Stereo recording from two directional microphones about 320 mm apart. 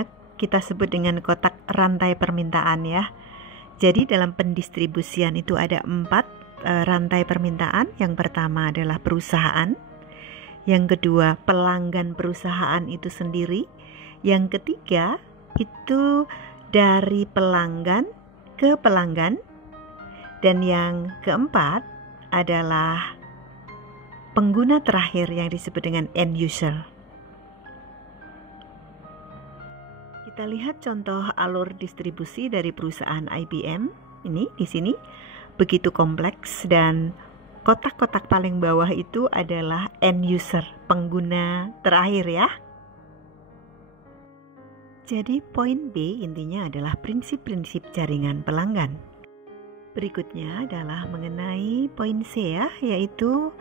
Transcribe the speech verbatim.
kita sebut dengan kotak rantai permintaan ya. Jadi dalam pendistribusian itu ada empat e, rantai permintaan. Yang pertama adalah perusahaan, yang kedua pelanggan perusahaan itu sendiri, yang ketiga itu dari pelanggan ke pelanggan, dan yang keempat adalah pengguna terakhir yang disebut dengan end user. Kita lihat contoh alur distribusi dari perusahaan I B M. Ini di sini begitu kompleks, dan kotak-kotak paling bawah itu adalah end user, pengguna terakhir ya. Jadi poin B intinya adalah prinsip-prinsip jaringan pelanggan. Berikutnya adalah mengenai poin C ya, yaitu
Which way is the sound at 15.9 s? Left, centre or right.
Right.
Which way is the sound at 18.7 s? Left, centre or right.
Right.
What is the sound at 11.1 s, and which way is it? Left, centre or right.
Speech, right.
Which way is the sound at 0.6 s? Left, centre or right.
Right.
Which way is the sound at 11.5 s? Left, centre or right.
Right.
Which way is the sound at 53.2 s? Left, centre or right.
Right.